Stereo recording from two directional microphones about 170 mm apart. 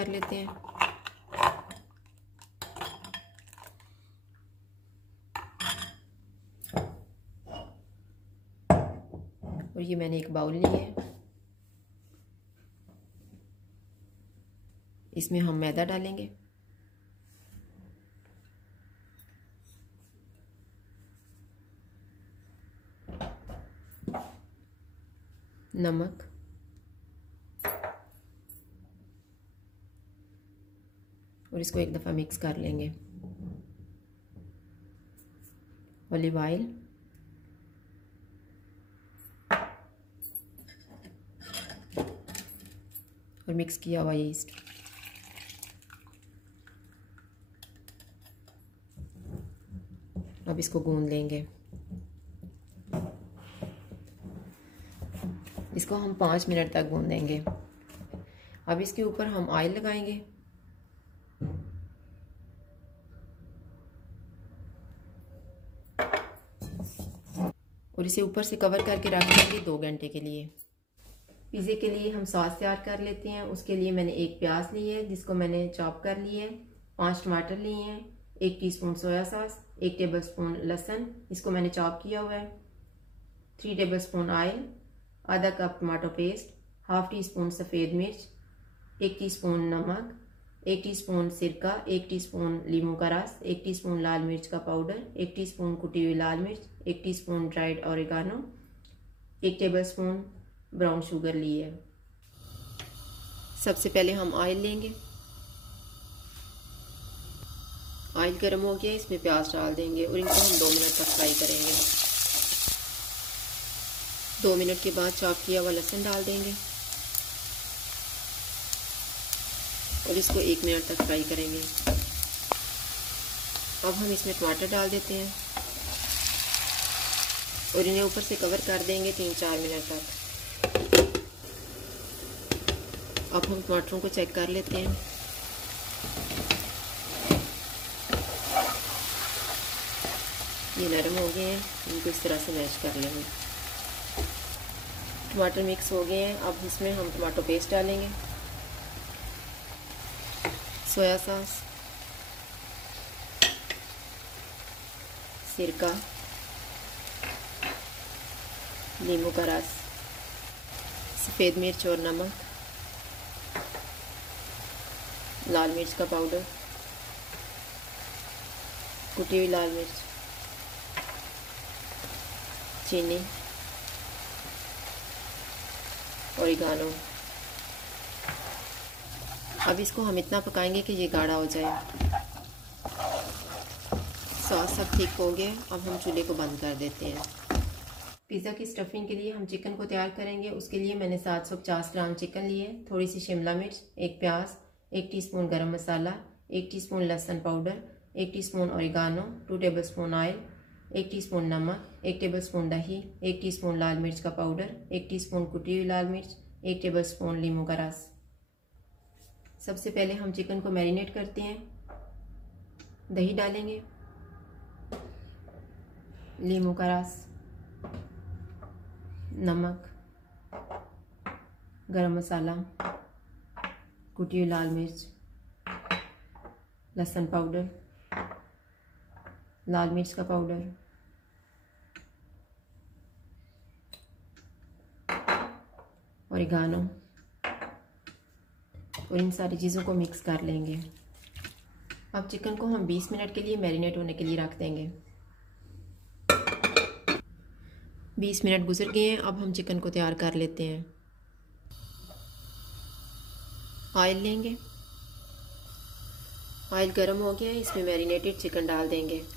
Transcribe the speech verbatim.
कर लेते हैं। और ये मैंने एक बाउल लिया है, इसमें हम मैदा डालेंगे। नमक, और इसको एक दफ़ा मिक्स कर लेंगे। ऑलिव ऑयल, और मिक्स किया हुआ यीस्ट। अब इसको गूंद लेंगे। इसको हम पाँच मिनट तक गूंदेंगे। अब इसके ऊपर हम ऑयल लगाएंगे। और इसे ऊपर से कवर करके रख देंगे दो घंटे के लिए। पिज़्ज़े के लिए हम सॉस तैयार कर लेते हैं। उसके लिए मैंने एक प्याज ली है जिसको मैंने चॉप कर लिया है, पांच टमाटर लिए हैं, एक टीस्पून सोया सॉस, एक टेबलस्पून लहसुन, इसको मैंने चॉप किया हुआ है, थ्री टेबलस्पून ऑयल, आधा cup tomato paste, half tea spoon सफ़ेद मिर्च, एक टीस्पून नमक, एक टीस्पून सिरका, एक टीस्पून लीमू का रस, एक टीस्पून लाल मिर्च का पाउडर, एक टीस्पून कुटी हुई लाल मिर्च, एक टीस्पून ड्राइड ऑरिगानो, एक टेबलस्पून ब्राउन शुगर ली है। सबसे पहले हम ऑयल लेंगे। ऑयल गर्म हो गया, इसमें प्याज डाल देंगे और इनको हम दो मिनट तक फ्राई करेंगे। दो मिनट के बाद चॉप किया हुआ लहसुन डाल देंगे और इसको एक मिनट तक फ्राई करेंगे। अब हम इसमें टमाटर डाल देते हैं और इन्हें ऊपर से कवर कर देंगे तीन चार मिनट तक। अब हम टमाटरों को चेक कर लेते हैं। ये नरम हो गए हैं, इनको इस तरह से मैश कर लेंगे। टमाटर मिक्स हो गए हैं। अब इसमें हम टमाटो पेस्ट डालेंगे, सोया सॉस, सिरका, नींबू का रस, सफ़ेद मिर्च और नमक, लाल मिर्च का पाउडर, कुटी हुई लाल मिर्च, चीनी, ऑरिगानो। अब इसको हम इतना पकाएंगे कि ये गाढ़ा हो जाए। सॉस सब ठीक हो गया। अब हम चूल्हे को बंद कर देते हैं। पिज़्ज़ा की स्टफिंग के लिए हम चिकन को तैयार करेंगे। उसके लिए मैंने सात सौ पचास ग्राम चिकन लिए, थोड़ी सी शिमला मिर्च, एक प्याज, एक टीस्पून गरम मसाला, एक टीस्पून लहसुन पाउडर, एक teaspoon oregano, two tablespoon oil, एक टीस्पून नमक, एक टेबलस्पून दही, एक टीस्पून लाल मिर्च का पाउडर, एक टीस्पून कुटी हुई लाल मिर्च, एक टेबलस्पून लीमू का रस। सबसे पहले हम चिकन को मैरिनेट करते हैं। दही डालेंगे, लीमू का रस, नमक, गरम मसाला, कुटी हुई लाल मिर्च, लहसुन पाउडर, लाल मिर्च का पाउडर, ऑरिगानो, और इन सारी चीज़ों को मिक्स कर लेंगे। अब चिकन को हम बीस मिनट के लिए मैरिनेट होने के लिए रख देंगे। बीस मिनट गुजर गए हैं। अब हम चिकन को तैयार कर लेते हैं। ऑयल लेंगे, ऑयल गर्म हो गया है, इसमें मैरिनेटेड चिकन डाल देंगे।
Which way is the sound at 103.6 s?
45° right (ahead or behind).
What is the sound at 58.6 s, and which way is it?
A woman's voice, 60° left (ahead or behind).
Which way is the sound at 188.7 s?
50° right (ahead or behind).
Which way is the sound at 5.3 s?
Centre (ahead or behind).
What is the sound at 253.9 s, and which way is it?
Speech, 50° right (ahead or behind).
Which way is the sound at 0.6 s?
5° left (ahead or behind).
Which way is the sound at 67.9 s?
55° left (ahead or behind).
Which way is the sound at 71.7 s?
55° right (ahead or behind).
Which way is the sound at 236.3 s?
50° right (ahead or behind).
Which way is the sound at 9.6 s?
55° left (ahead or behind).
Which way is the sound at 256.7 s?
55° right (ahead or behind).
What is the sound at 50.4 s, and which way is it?
A woman's voice, 60° left (ahead or behind).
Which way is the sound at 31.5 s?
60° left (ahead or behind).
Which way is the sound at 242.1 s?
45° right (ahead or behind).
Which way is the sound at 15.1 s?
50° left (ahead or behind).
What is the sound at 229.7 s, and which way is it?
A woman's voice, 50° right (ahead or behind).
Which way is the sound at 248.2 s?
45° right (ahead or behind).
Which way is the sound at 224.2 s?
50° right (ahead or behind).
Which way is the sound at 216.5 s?
50° right (ahead or behind).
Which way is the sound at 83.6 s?
55° right (ahead or behind).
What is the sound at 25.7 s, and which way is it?
Speech, 60° left (ahead or behind).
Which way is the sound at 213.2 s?
50° right (ahead or behind).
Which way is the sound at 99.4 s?
55° right (ahead or behind).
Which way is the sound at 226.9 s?
50° right (ahead or behind).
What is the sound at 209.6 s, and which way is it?
A woman's voice, 50° right (ahead or behind).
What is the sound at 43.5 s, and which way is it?
Speech, 55° left (ahead or behind).